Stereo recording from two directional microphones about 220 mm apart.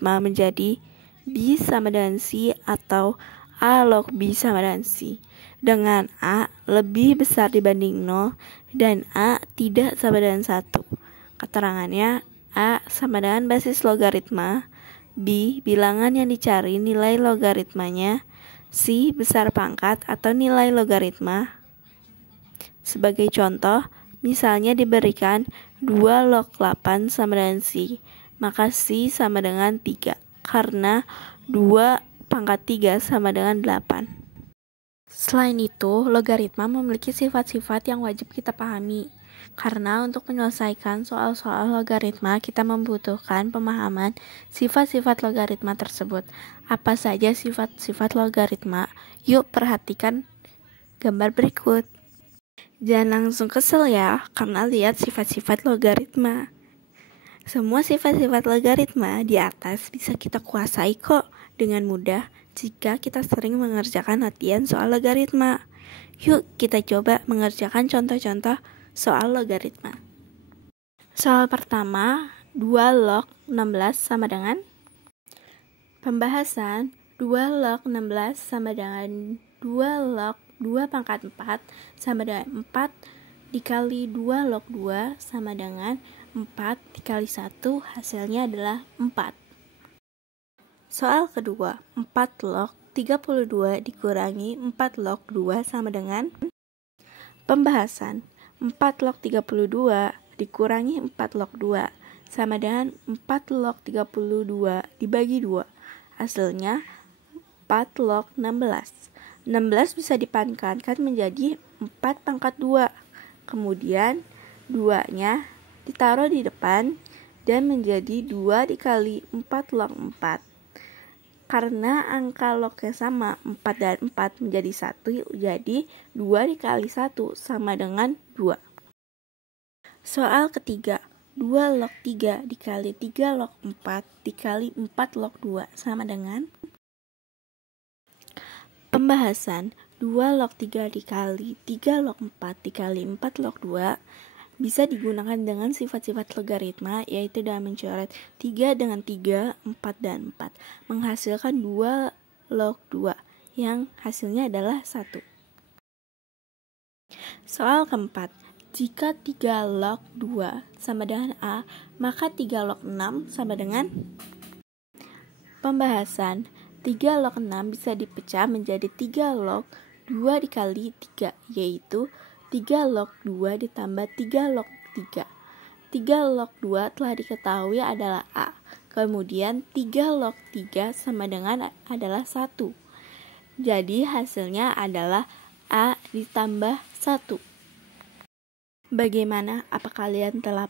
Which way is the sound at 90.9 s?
30° right (ahead or behind).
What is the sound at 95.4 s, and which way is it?
A woman's voice, 30° right (ahead or behind).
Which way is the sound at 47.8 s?
50° right (ahead or behind).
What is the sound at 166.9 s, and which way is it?
A woman's voice, 30° right (ahead or behind).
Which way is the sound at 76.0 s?
30° right (ahead or behind).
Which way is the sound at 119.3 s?
30° right (ahead or behind).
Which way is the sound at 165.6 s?
30° right (ahead or behind).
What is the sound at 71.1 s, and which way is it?
Speech, 35° right (ahead or behind).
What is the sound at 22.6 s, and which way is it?
A woman's voice, 50° right (ahead or behind).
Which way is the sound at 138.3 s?
35° right (ahead or behind).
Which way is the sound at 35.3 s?
45° right (ahead or behind).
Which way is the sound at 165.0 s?
35° right (ahead or behind).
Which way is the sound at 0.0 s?
50° right (ahead or behind).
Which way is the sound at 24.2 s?
50° right (ahead or behind).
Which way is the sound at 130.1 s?
35° right (ahead or behind).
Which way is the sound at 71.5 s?
35° right (ahead or behind).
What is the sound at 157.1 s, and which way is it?
A woman's voice, 35° right (ahead or behind).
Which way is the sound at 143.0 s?
30° right (ahead or behind).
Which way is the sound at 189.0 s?
35° right (ahead or behind).